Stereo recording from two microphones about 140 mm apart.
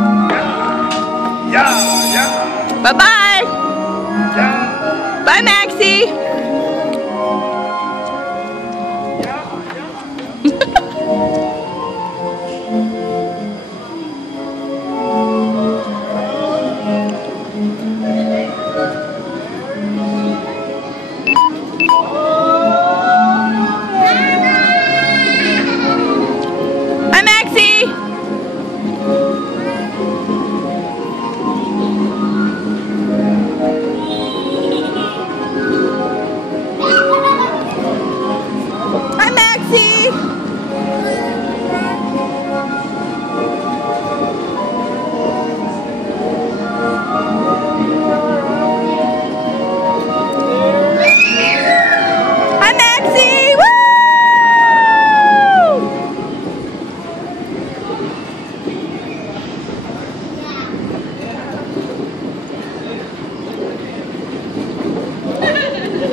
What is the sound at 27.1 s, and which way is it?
Music, 5° left (ahead or behind).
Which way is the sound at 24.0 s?
55° right (ahead or behind).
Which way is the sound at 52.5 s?
15° left (ahead or behind).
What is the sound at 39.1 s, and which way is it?
Music, 25° left (ahead or behind).